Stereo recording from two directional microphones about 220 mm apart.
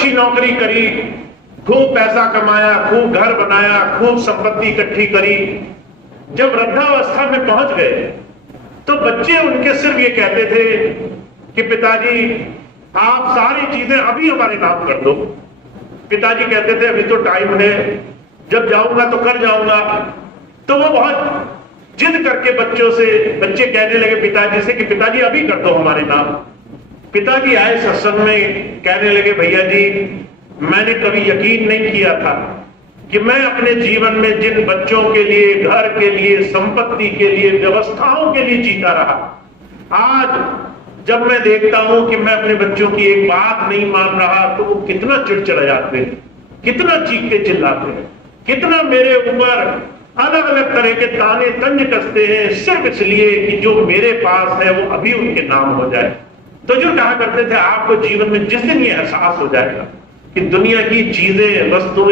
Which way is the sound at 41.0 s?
50° right (ahead or behind).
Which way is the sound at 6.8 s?
50° right (ahead or behind).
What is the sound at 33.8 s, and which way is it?
A man's voice, 50° right (ahead or behind).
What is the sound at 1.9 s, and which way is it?
A man's voice, 50° right (ahead or behind).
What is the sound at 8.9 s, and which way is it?
A man's voice, 50° right (ahead or behind).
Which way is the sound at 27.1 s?
50° right (ahead or behind).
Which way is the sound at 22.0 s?
50° right (ahead or behind).